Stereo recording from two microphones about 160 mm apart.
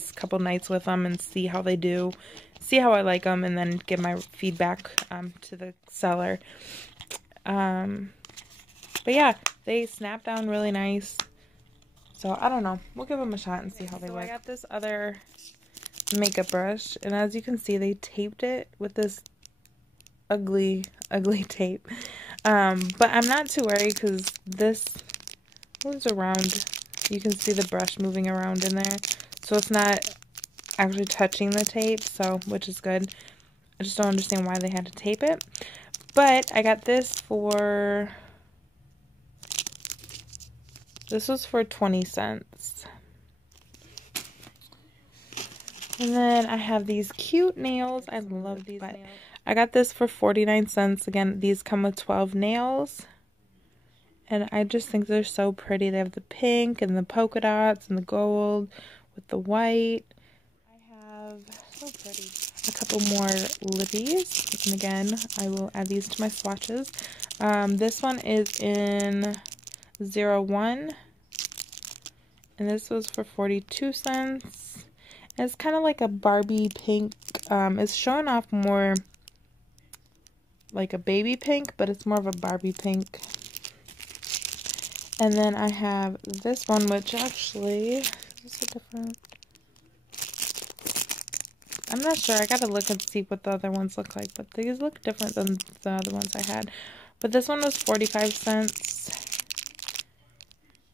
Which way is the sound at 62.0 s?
55° left (ahead or behind).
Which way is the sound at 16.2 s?
15° left (ahead or behind).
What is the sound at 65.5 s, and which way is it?
Speech, 5° left (ahead or behind).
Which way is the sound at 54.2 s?
5° left (ahead or behind).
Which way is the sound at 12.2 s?
10° left (ahead or behind).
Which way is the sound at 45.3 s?
50° left (ahead or behind).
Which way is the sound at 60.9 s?
15° left (ahead or behind).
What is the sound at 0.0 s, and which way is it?
Speech, 5° left (ahead or behind).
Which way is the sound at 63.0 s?
10° left (ahead or behind).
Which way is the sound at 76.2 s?
30° left (ahead or behind).